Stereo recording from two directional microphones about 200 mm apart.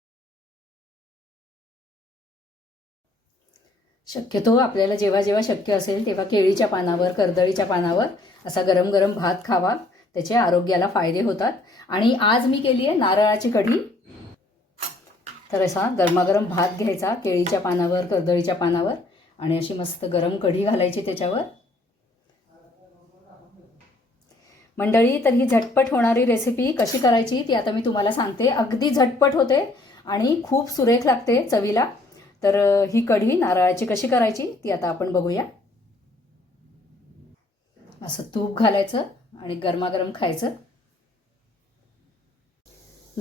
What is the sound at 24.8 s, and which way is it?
A woman's voice, 10° left (ahead or behind).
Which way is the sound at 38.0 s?
25° left (ahead or behind).